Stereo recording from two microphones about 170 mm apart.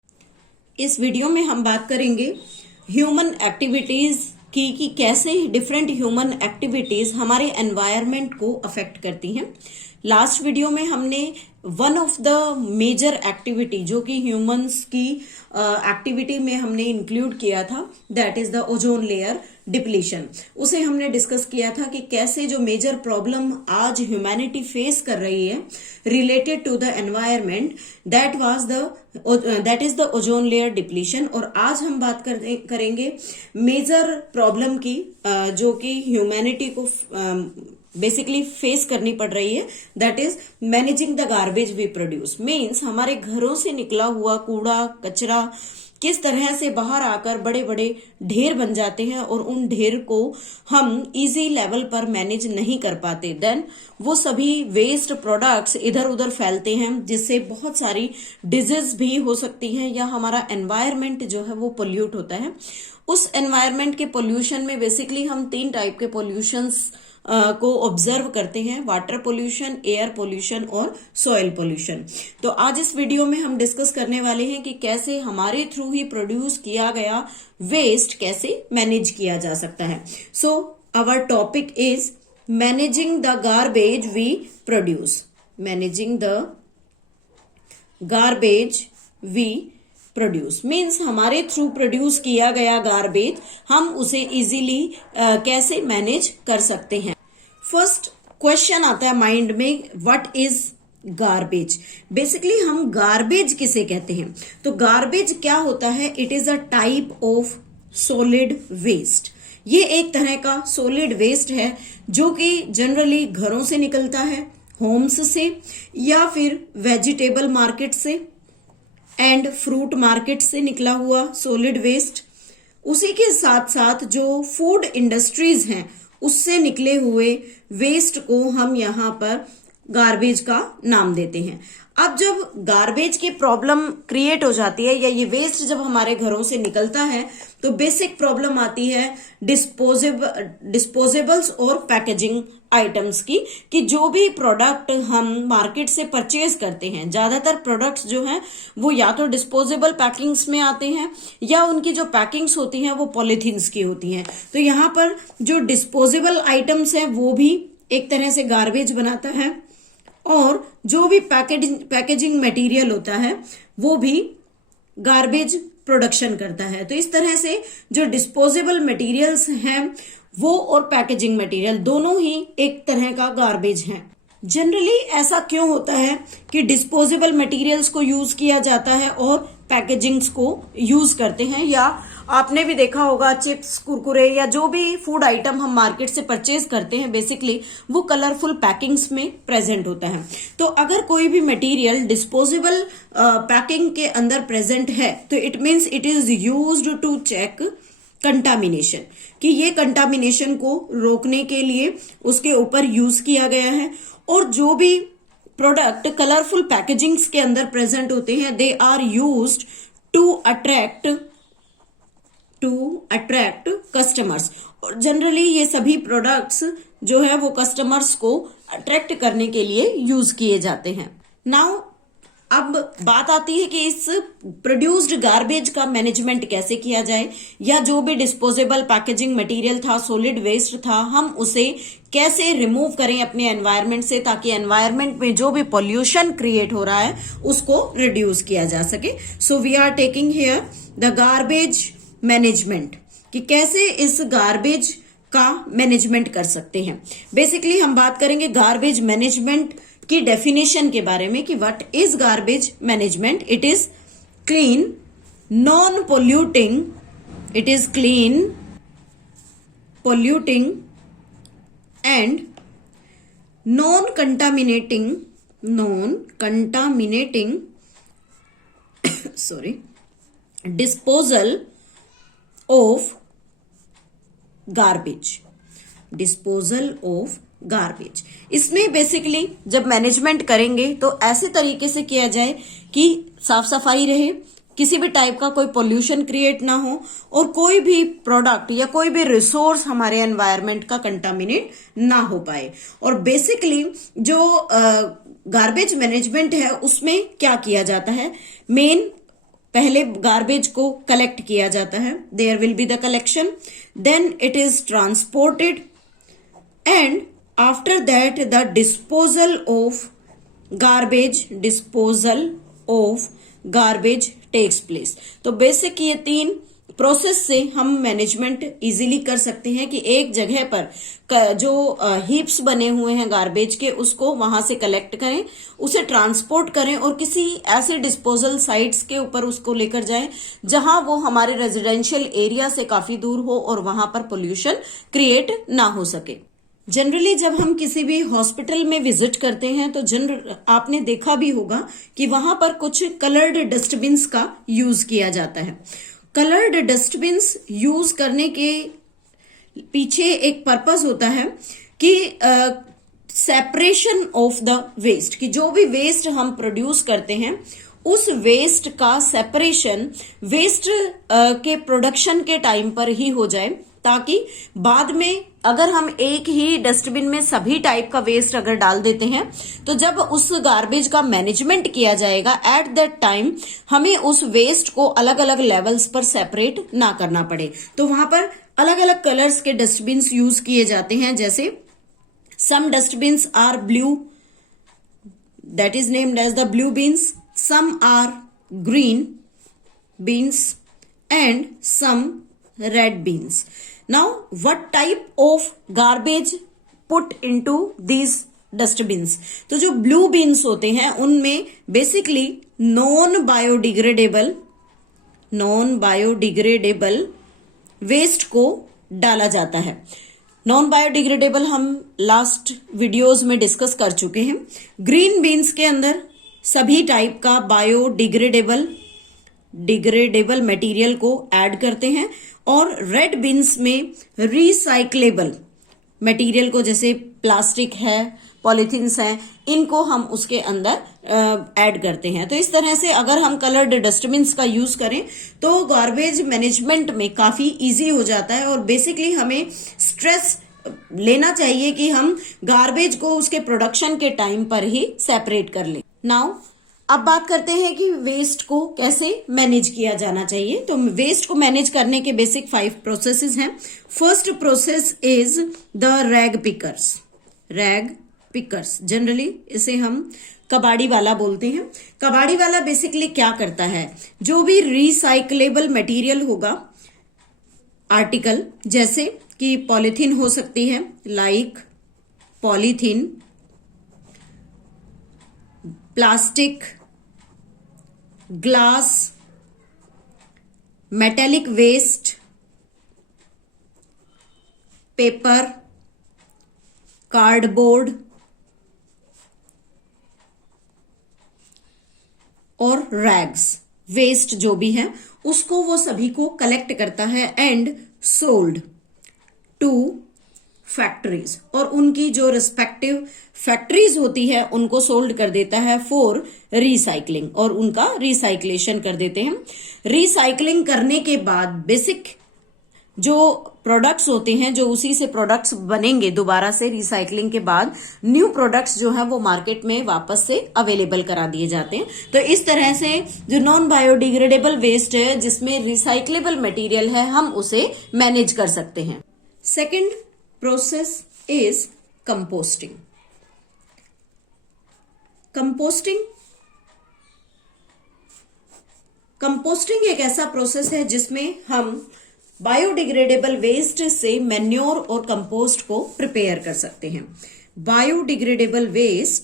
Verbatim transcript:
इस वीडियो में हम बात करेंगे ह्यूमन एक्टिविटीज की कि कैसे डिफरेंट ह्यूमन एक्टिविटीज हमारे एनवायरनमेंट को अफेक्ट करती हैं। लास्ट वीडियो में हमने one of the major activity जो कि ह्यूमंस की एक्टिविटी uh, में हमने इंक्लूड किया था, that is the ozone layer depletion. उसे हमने डिस्कस किया था कि कैसे जो मेजर प्रॉब्लम आज ह्यूमैनिटी फेस कर रही है related to the environment, that was the that is the ozone layer depletion. और आज हम बात कर, करेंगे मेजर प्रॉब्लम की uh, जो कि ह्यूमैनिटी को uh, बेसिकली फेस करनी पड़ रही है, that is managing the garbage we produce. Means हमारे घरों से निकला हुआ कूड़ा कचरा किस तरह से बाहर आकर बड़े बड़े ढेर बन जाते हैं और उन ढेर को हम इजी लेवल पर मैनेज नहीं कर पाते। देन वो सभी वेस्ट प्रोडक्ट्स इधर उधर फैलते हैं, जिससे बहुत सारी डिजीज भी हो सकती हैं या हमारा एनवायरनमेंट जो है वो पोल्यूट होता है। उस एनवायरनमेंट के पोल्यूशन में बेसिकली हम तीन टाइप के पोल्यूशंस Uh, को ऑब्जर्व करते हैं, वाटर पोल्यूशन, एयर पोल्यूशन और सॉइल पोल्यूशन। तो आज इस वीडियो में हम डिस्कस करने वाले हैं कि कैसे हमारे थ्रू ही प्रोड्यूस किया गया वेस्ट कैसे मैनेज किया जा सकता है। So our topic is managing the garbage we produce. Managing the garbage we produce means हमारे थ्रू प्रोड्यूस किया गया गार्बेज हम उसे इजीली uh, कैसे मैनेज कर सकते हैं। फर्स्ट क्वेश्चन आता है माइंड में, व्हाट इज गार्बेज। बेसिकली हम गार्बेज किसे कहते हैं? तो गार्बेज क्या होता है? It is a type of solid waste. ये एक तरह का सॉलिड वेस्ट है जो कि जनरली घरों से निकलता है, होम्स से या फिर वेजिटेबल मार्केट से एंड फ्रूट मार्केट से निकला हुआ सॉलिड वेस्ट। उसी के साथ साथ जो फूड इंडस्ट्रीज हैं उससे निकले हुए वेस्ट को हम यहाँ पर गार्बेज का नाम देते हैं। अब जब गार्बेज की प्रॉब्लम क्रिएट हो जाती है या ये वेस्ट जब हमारे घरों से निकलता है तो बेसिक प्रॉब्लम आती है डिस्पोजेबल डिस्पोजेबल्स और पैकेजिंग आइटम्स की, कि जो भी प्रोडक्ट हम मार्केट से परचेज करते हैं, ज्यादातर प्रोडक्ट्स जो हैं वो या तो डिस्पोजेबल पैकिंग्स में आते हैं या उनकी जो पैकिंग्स होती हैं वो पॉलीथीन्स की होती हैं। तो यहाँ पर जो डिस्पोजेबल आइटम्स हैं वो भी एक तरह से गार्बेज बनाता है और जो भी पैकेजिंग पैकेजिंग मटेरियल होता है वो भी गार्बेज प्रोडक्शन करता है। तो इस तरह से जो डिस्पोजेबल मटेरियल्स हैं वो और पैकेजिंग मटेरियल दोनों ही एक तरह का गार्बेज है। जनरली ऐसा क्यों होता है कि डिस्पोजेबल मटेरियल्स को यूज किया जाता है और पैकेजिंग्स को यूज करते हैं? या आपने भी देखा होगा चिप्स, कुरकुरे या जो भी फूड आइटम हम मार्केट से परचेज करते हैं बेसिकली वो कलरफुल पैकिंग्स में प्रेजेंट होता है। तो अगर कोई भी मटेरियल डिस्पोजेबल पैकिंग के अंदर प्रेजेंट है तो it means it is used to check contamination, कि ये कंटामिनेशन को रोकने के लिए उसके ऊपर यूज किया गया है। और जो भी प्रोडक्ट कलरफुल पैकेजिंग्स के अंदर प्रेजेंट होते हैं they are used to attract to attract customers. और जनरली ये सभी प्रोडक्ट्स जो है वो कस्टमर्स को अट्रैक्ट करने के लिए यूज किए जाते हैं। नाउ अब बात आती है कि इस प्रोड्यूस्ड गार्बेज का मैनेजमेंट कैसे किया जाए, या जो भी डिस्पोजेबल पैकेजिंग मटेरियल था, सॉलिड वेस्ट था, हम उसे कैसे रिमूव करें अपने एनवायरनमेंट से ताकि एनवायरनमेंट में जो भी पॉल्यूशन क्रिएट हो रहा है उसको रिड्यूस किया जा सके। So we are taking here the garbage management, कि कैसे इस गार्बेज का मैनेजमेंट कर सकते हैं। बेसिकली हम बात करेंगे गार्बेज मैनेजमेंट की डेफिनेशन के बारे में कि what is garbage management. It is clean, non polluting, it is clean, polluting and non contaminating, non contaminating sorry disposal of garbage। Disposal of garbage. इसमें बेसिकली जब मैनेजमेंट करेंगे तो ऐसे तरीके से किया जाए कि साफ सफाई रहे, किसी भी टाइप का कोई पोल्यूशन क्रिएट ना हो और कोई भी प्रोडक्ट या कोई भी रिसोर्स हमारे एनवायरनमेंट का कंटामिनेट ना हो पाए। और बेसिकली जो गार्बेज मैनेजमेंट है उसमें क्या किया जाता है, मेन पहले गार्बेज को कलेक्ट किया जाता है, there will be the collection, then it is transported and after that the disposal of garbage disposal of garbage takes place. तो बेसिक ये तीन प्रोसेस से हम मैनेजमेंट इजीली कर सकते हैं कि एक जगह पर जो हीप्स बने हुए हैं गार्बेज के उसको वहां से कलेक्ट करें, उसे ट्रांसपोर्ट करें और किसी ऐसे डिस्पोजल साइट्स के ऊपर उसको लेकर जाएं जहां वो हमारे रेजिडेंशियल एरिया से काफी दूर हो और वहां पर पोल्यूशन क्रिएट ना हो सके। जनरली जब हम किसी भी हॉस्पिटल में विजिट करते हैं तो जनरल आपने देखा भी होगा कि वहां पर कुछ कलर्ड डस्टबिन्स का यूज किया जाता है। कलर्ड डस्टबिन्स यूज करने के पीछे एक पर्पस होता है कि सेपरेशन ऑफ द वेस्ट, कि जो भी वेस्ट हम प्रोड्यूस करते हैं उस वेस्ट का सेपरेशन वेस्ट के प्रोडक्शन के टाइम पर ही हो जाए, ताकि बाद में अगर हम एक ही डस्टबिन में सभी टाइप का वेस्ट अगर डाल देते हैं तो जब उस गार्बेज का मैनेजमेंट किया जाएगा एट दैट टाइम हमें उस वेस्ट को अलग अलग लेवल्स पर सेपरेट ना करना पड़े। तो वहां पर अलग अलग कलर्स के डस्टबिन यूज किए जाते हैं, जैसे सम dustbin are blue, that is named as the blue beans, some are green beans and some red beans. Now what type of garbage put into these dustbins? तो जो blue beans होते हैं उनमें basically non biodegradable non biodegradable waste को डाला जाता है। Non biodegradable हम लास्ट वीडियोस में डिस्कस कर चुके हैं। ग्रीन बीन्स के अंदर सभी टाइप का बायोडिग्रेडेबल डिग्रेडेबल मटेरियल को ऐड करते हैं और रेड बिन्स में रिसाइक्लेबल मटेरियल को, जैसे प्लास्टिक है, पॉलीथीन्स हैं, इनको हम उसके अंदर ऐड करते हैं। तो इस तरह से अगर हम कलर्ड डस्टबिन्स का यूज करें तो गार्बेज मैनेजमेंट में काफी इजी हो जाता है और बेसिकली हमें स्ट्रेस लेना चाहिए कि हम गार्बेज को उसके प्रोडक्शन के टाइम पर ही सेपरेट कर लें। नाउ अब बात करते हैं कि वेस्ट को कैसे मैनेज किया जाना चाहिए। तो वेस्ट को मैनेज करने के बेसिक फाइव प्रोसेसेस हैं। First process is the rag pickers. Rag pickers generally इसे हम कबाड़ी वाला बोलते हैं। कबाड़ी वाला बेसिकली क्या करता है, जो भी रिसाइक्लेबल मटेरियल होगा, आर्टिकल जैसे कि पॉलीथीन हो सकती है, like polythene, plastic, glass, metallic waste, paper, cardboard और रैग्स, वेस्ट जो भी है उसको वो सभी को कलेक्ट करता है एंड सोल्ड टू फैक्ट्रीज, और उनकी जो रिस्पेक्टिव फैक्ट्रीज होती है उनको सोल्ड कर देता है फॉर रिसाइकलिंग और उनका रिसाइक्लेशन कर देते हैं। रिसाइकलिंग करने के बाद बेसिक जो प्रोडक्ट्स होते हैं, जो उसी से प्रोडक्ट्स बनेंगे दोबारा से रिसाइकलिंग के बाद, न्यू प्रोडक्ट्स जो है वो मार्केट में वापस से अवेलेबल करा दिए जाते हैं। तो इस तरह से जो नॉन बायोडिग्रेडेबल वेस्ट है जिसमें रिसाइक्लेबल मटेरियल है, हम उसे मैनेज कर सकते हैं। Second process is composting. Composting composting एक ऐसा प्रोसेस है जिसमें हम बायोडिग्रेडेबल वेस्ट से मैन्योर और कंपोस्ट को प्रिपेयर कर सकते हैं। Biodegradable waste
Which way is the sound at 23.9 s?
40° right (ahead or behind).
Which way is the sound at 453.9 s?
60° right (ahead or behind).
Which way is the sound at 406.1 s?
50° right (ahead or behind).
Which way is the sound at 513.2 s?
40° right (ahead or behind).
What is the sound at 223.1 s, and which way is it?
A woman's voice, 40° right (ahead or behind).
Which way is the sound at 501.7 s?
65° right (ahead or behind).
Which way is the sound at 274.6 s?
40° right (ahead or behind).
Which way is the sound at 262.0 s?
50° right (ahead or behind).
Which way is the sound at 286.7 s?
45° right (ahead or behind).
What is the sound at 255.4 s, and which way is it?
A woman's voice, 50° right (ahead or behind).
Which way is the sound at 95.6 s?
35° right (ahead or behind).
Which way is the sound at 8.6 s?
55° right (ahead or behind).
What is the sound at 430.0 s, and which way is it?
A woman's voice, 30° right (ahead or behind).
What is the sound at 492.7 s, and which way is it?
A woman's voice, 50° right (ahead or behind).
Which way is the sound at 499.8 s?
55° right (ahead or behind).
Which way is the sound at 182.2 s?
Centre (ahead or behind).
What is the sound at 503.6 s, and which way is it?
A woman's voice, 50° right (ahead or behind).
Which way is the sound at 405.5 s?
50° right (ahead or behind).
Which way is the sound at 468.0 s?
55° right (ahead or behind).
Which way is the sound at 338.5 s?
35° right (ahead or behind).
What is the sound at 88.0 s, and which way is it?
Speech, 45° right (ahead or behind).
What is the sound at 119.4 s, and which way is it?
A woman's voice, 50° right (ahead or behind).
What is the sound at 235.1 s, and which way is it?
Speech, 10° right (ahead or behind).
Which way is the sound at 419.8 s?
45° right (ahead or behind).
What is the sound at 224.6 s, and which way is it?
A woman's voice, 60° right (ahead or behind).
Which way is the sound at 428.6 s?
20° right (ahead or behind).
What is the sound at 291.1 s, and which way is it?
Speech, 50° right (ahead or behind).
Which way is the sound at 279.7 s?
20° right (ahead or behind).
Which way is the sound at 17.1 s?
35° right (ahead or behind).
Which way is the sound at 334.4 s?
30° right (ahead or behind).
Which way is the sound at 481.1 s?
50° right (ahead or behind).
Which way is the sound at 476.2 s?
50° right (ahead or behind).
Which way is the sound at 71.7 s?
50° right (ahead or behind).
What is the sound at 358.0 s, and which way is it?
A woman's voice, 55° right (ahead or behind).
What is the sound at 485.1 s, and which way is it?
A woman's voice, 60° right (ahead or behind).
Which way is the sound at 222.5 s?
60° right (ahead or behind).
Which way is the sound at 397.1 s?
15° right (ahead or behind).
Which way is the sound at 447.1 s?
25° right (ahead or behind).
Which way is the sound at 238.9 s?
55° right (ahead or behind).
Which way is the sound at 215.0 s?
40° right (ahead or behind).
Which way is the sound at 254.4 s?
60° right (ahead or behind).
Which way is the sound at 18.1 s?
55° right (ahead or behind).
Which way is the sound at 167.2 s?
55° right (ahead or behind).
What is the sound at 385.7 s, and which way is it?
A woman's voice, 45° right (ahead or behind).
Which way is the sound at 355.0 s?
50° right (ahead or behind).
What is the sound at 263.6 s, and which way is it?
A woman's voice, 60° right (ahead or behind).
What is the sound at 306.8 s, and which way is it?
Speech, 45° right (ahead or behind).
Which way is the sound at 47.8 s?
35° right (ahead or behind).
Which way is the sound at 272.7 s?
45° right (ahead or behind).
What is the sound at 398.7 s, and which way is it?
A woman's voice, 35° right (ahead or behind).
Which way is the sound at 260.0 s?
50° right (ahead or behind).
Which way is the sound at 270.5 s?
45° right (ahead or behind).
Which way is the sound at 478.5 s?
50° right (ahead or behind).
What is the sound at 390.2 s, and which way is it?
A woman's voice, 50° right (ahead or behind).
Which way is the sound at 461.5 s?
60° right (ahead or behind).